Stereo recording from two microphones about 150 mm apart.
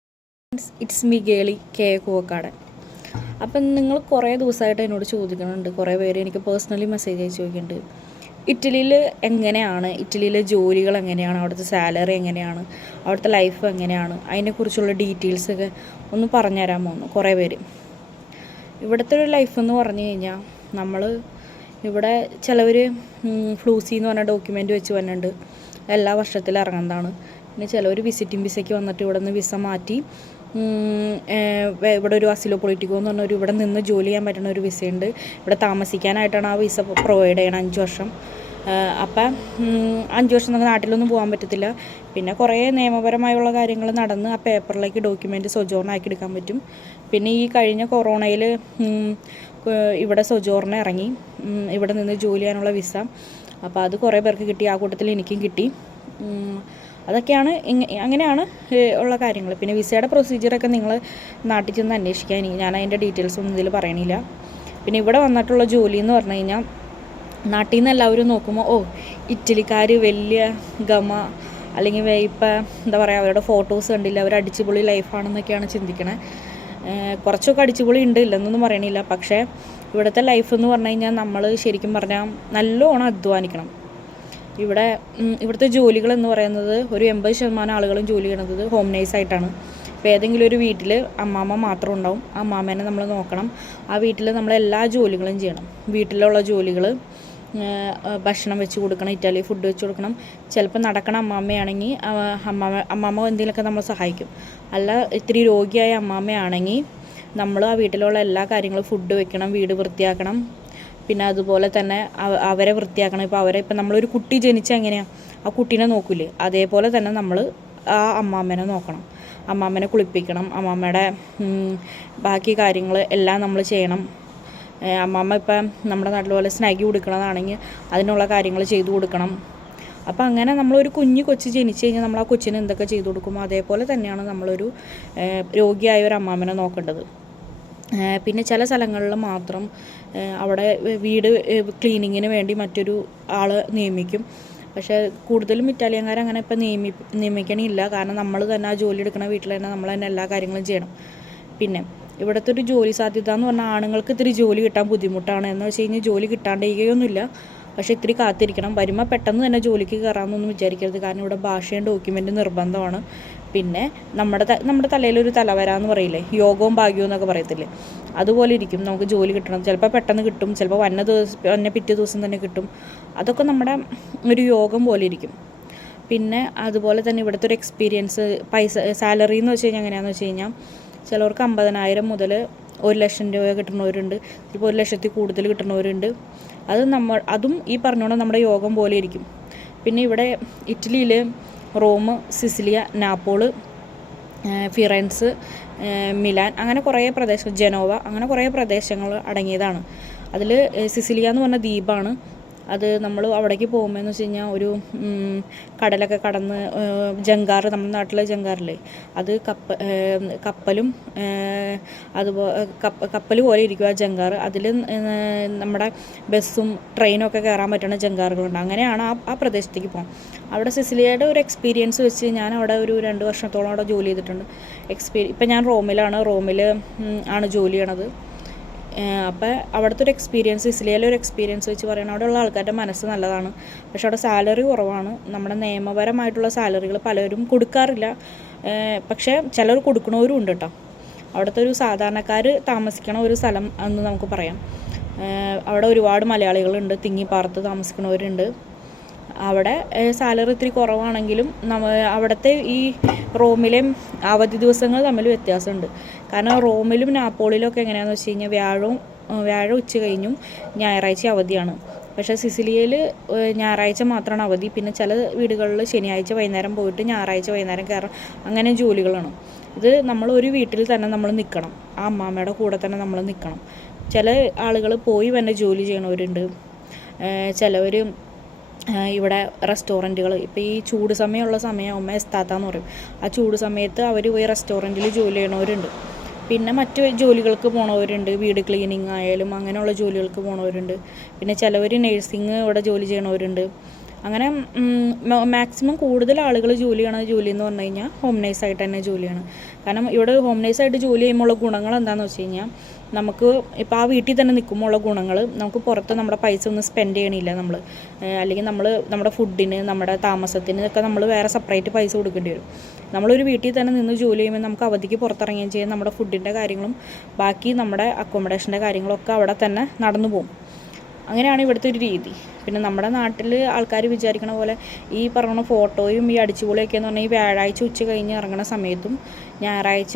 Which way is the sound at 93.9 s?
60° left (ahead or behind).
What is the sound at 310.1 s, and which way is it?
Speech, 60° left (ahead or behind).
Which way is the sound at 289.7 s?
60° left (ahead or behind).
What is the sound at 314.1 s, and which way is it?
Speech, 60° left (ahead or behind).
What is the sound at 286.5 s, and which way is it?
Speech, 55° left (ahead or behind).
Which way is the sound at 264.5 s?
55° left (ahead or behind).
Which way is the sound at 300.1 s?
55° left (ahead or behind).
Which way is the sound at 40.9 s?
15° right (ahead or behind).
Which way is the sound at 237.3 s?
15° right (ahead or behind).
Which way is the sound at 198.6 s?
55° left (ahead or behind).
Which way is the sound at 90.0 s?
60° left (ahead or behind).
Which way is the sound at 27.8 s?
65° left (ahead or behind).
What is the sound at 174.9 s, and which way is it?
A woman's voice, 55° left (ahead or behind).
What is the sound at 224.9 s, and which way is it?
A woman's voice, 50° left (ahead or behind).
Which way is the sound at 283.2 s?
60° left (ahead or behind).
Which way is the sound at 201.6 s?
55° left (ahead or behind).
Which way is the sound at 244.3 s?
55° left (ahead or behind).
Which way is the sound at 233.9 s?
55° left (ahead or behind).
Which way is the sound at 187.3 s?
55° left (ahead or behind).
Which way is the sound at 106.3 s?
55° left (ahead or behind).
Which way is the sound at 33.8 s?
60° left (ahead or behind).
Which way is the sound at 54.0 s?
60° left (ahead or behind).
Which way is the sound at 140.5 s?
60° left (ahead or behind).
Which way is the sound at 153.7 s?
55° left (ahead or behind).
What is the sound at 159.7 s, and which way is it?
Speech, 55° left (ahead or behind).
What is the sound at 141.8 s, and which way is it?
Speech, 55° left (ahead or behind).